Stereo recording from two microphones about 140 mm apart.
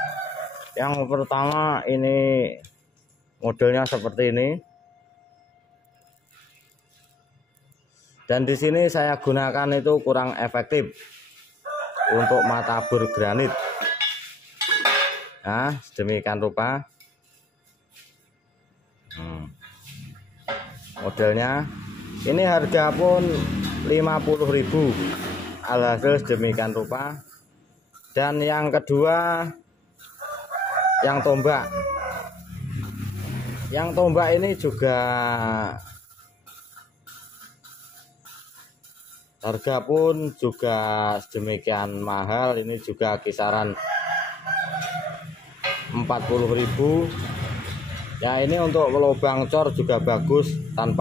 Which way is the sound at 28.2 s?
20° left (ahead or behind).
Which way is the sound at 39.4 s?
30° left (ahead or behind).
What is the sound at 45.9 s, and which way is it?
Speech, 30° left (ahead or behind).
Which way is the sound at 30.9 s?
20° left (ahead or behind).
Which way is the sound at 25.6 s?
20° left (ahead or behind).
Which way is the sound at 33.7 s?
25° left (ahead or behind).